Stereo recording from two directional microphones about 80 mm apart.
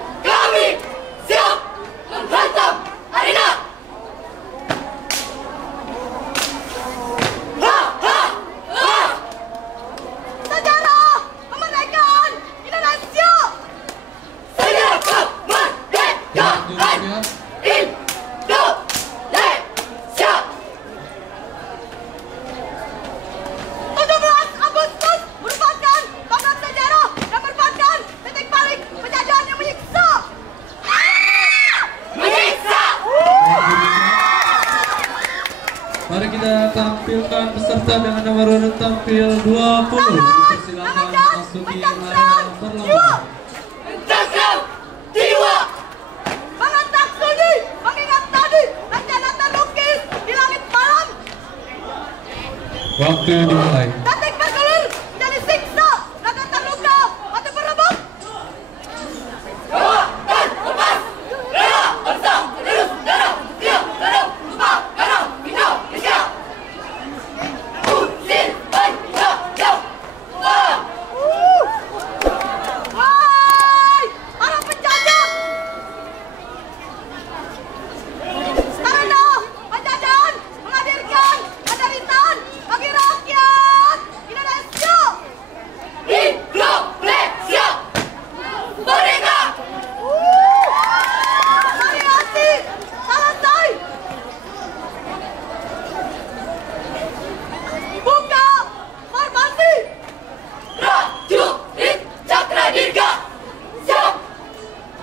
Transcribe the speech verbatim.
Kami siap menghantam arena. Ha ha ha. Sejarah kemerdekaan Indonesia. Sejarah kemerdekaan Indonesia. tujuh belas Agustus merupakan tonggak sejarah dan merupakan titik balik penjajahan yang menyiksa. Menyiksa. Mari kita tampilkan peserta dengan nomor urut tampil dua puluh. Silakan masuki area perlombaan. Mencakram jiwa. Mengentak sunyi, mengingat tadi rencana terlukis di langit malam. Waktu dimulai. Detik bergulir menjadi siksa, raga terluka, mati berebut. Bawa dan lepas, rela bangsa menerus darah, tiap darah lupa karena Indonesia. Usir penjajah. Wah, wahai para penjajah. Karena penjajahan menghadirkan penderitaan bagi rakyat Indonesia. Indonesia merdeka. Variasi selesai. Buka formasi. Prajurit Cakradirga siap.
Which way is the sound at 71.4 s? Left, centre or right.
Left.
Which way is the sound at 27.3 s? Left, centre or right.
Right.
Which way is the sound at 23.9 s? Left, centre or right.
Right.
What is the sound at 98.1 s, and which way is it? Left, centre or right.
Children playing, right.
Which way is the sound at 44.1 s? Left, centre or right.
Centre.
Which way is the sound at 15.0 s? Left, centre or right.
Centre.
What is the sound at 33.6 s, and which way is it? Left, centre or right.
Crowd, right.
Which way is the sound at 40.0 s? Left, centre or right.
Right.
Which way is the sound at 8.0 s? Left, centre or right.
Centre.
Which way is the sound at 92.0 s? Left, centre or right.
Right.